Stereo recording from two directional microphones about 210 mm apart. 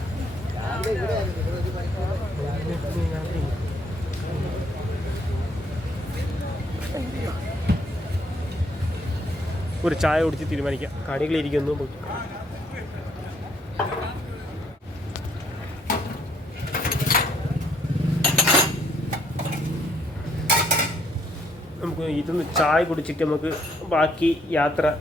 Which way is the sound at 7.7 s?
50° right (ahead or behind).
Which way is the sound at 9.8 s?
Centre (ahead or behind).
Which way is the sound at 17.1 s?
45° left (ahead or behind).